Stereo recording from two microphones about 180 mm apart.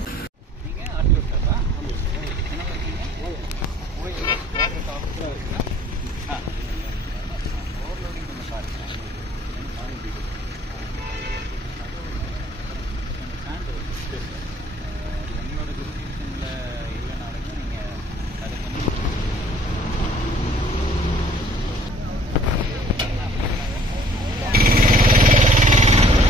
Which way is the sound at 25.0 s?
35° right (ahead or behind).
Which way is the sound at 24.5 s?
55° right (ahead or behind).